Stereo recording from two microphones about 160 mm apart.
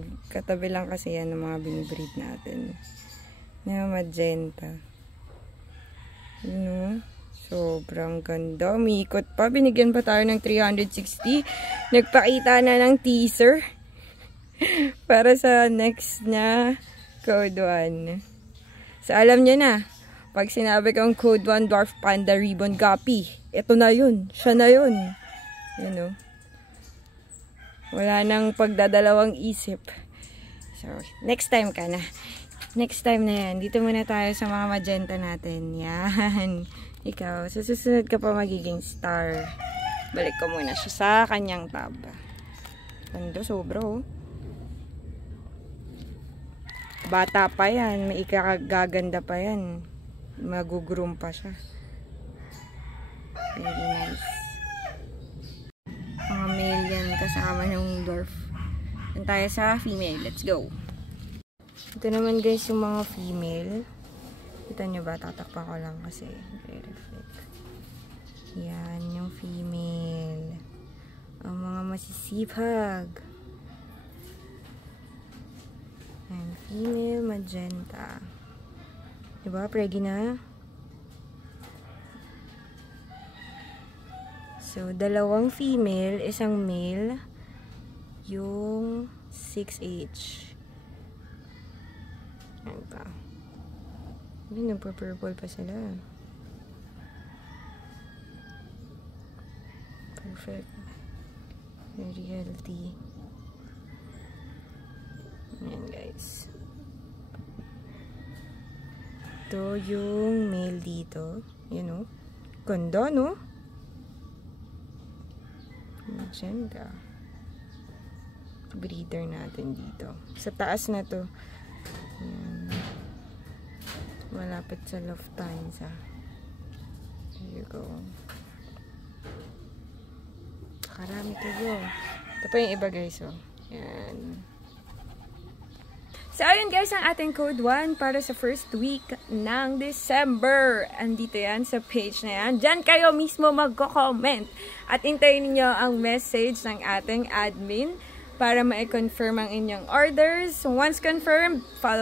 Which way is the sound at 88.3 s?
5° left (ahead or behind).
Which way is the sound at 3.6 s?
15° right (ahead or behind).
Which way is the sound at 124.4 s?
Centre (ahead or behind).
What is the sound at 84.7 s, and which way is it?
Speech, 5° left (ahead or behind).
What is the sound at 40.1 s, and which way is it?
Speech, centre (ahead or behind).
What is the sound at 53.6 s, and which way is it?
Speech, 15° right (ahead or behind).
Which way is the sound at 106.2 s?
15° left (ahead or behind).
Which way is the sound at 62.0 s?
5° right (ahead or behind).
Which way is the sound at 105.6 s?
5° right (ahead or behind).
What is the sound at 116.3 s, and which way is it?
Speech, centre (ahead or behind).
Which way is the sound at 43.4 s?
10° right (ahead or behind).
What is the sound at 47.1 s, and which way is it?
Speech, 15° right (ahead or behind).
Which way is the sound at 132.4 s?
Centre (ahead or behind).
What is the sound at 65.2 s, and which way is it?
Speech, 10° right (ahead or behind).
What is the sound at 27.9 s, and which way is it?
Speech, 15° right (ahead or behind).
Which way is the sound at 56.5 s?
15° right (ahead or behind).